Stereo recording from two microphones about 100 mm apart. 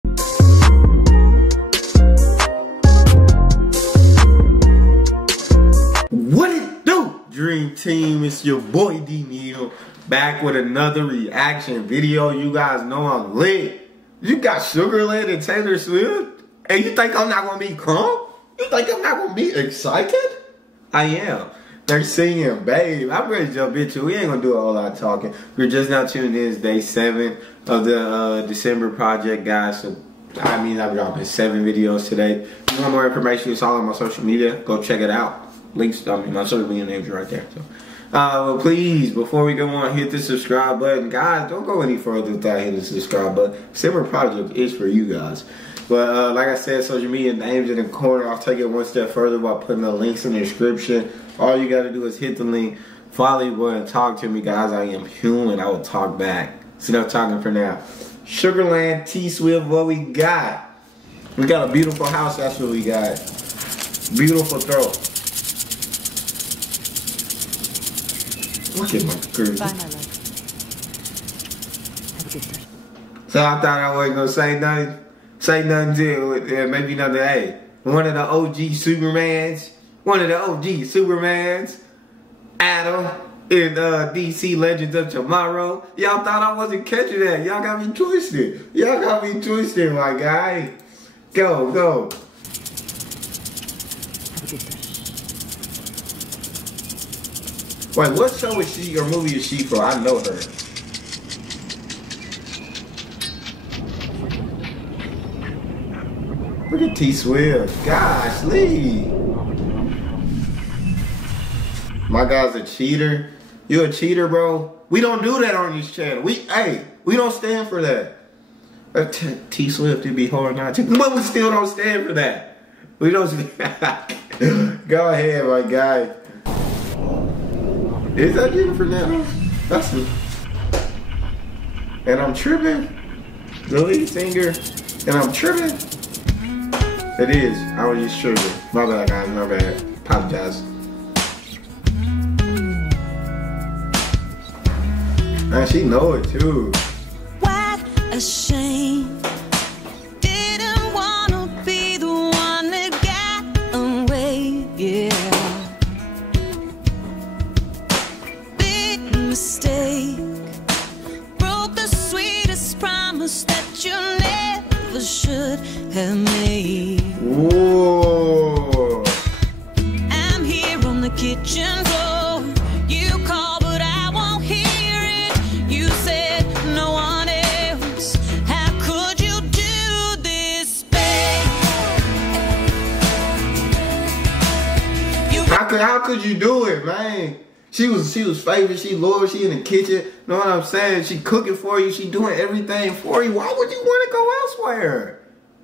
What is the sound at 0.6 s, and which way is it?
Music, 5° left (ahead or behind).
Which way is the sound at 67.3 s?
Centre (ahead or behind).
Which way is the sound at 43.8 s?
10° right (ahead or behind).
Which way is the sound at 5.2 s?
5° left (ahead or behind).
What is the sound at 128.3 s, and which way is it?
A man's voice, 10° right (ahead or behind).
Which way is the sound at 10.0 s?
10° right (ahead or behind).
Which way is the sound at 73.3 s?
5° right (ahead or behind).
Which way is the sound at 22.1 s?
5° right (ahead or behind).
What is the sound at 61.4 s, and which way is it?
Speech, centre (ahead or behind).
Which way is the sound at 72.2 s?
Centre (ahead or behind).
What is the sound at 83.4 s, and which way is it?
Speech, 10° right (ahead or behind).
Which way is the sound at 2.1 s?
5° left (ahead or behind).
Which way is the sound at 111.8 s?
5° right (ahead or behind).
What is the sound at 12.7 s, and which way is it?
Speech, 10° right (ahead or behind).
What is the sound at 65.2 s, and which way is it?
Engine, centre (ahead or behind).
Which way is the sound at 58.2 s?
5° right (ahead or behind).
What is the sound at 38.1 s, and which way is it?
Speech, 5° right (ahead or behind).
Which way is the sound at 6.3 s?
10° right (ahead or behind).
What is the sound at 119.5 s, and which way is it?
A man's voice, 10° right (ahead or behind).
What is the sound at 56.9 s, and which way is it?
Speech, 10° right (ahead or behind).